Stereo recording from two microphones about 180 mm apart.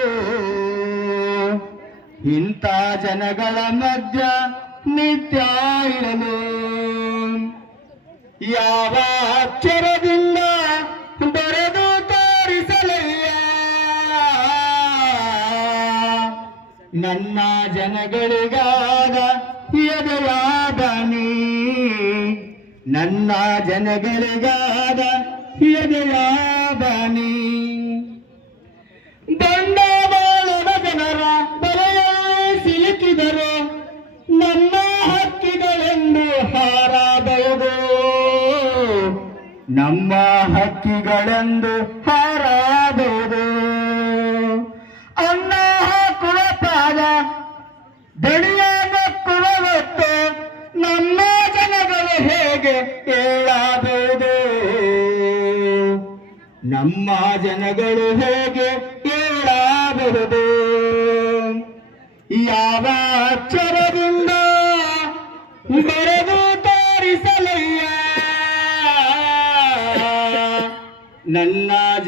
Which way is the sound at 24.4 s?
35° right (ahead or behind).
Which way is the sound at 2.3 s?
25° left (ahead or behind).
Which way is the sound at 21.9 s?
10° left (ahead or behind).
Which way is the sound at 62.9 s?
50° left (ahead or behind).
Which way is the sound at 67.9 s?
70° left (ahead or behind).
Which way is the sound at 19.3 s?
30° left (ahead or behind).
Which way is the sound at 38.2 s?
45° right (ahead or behind).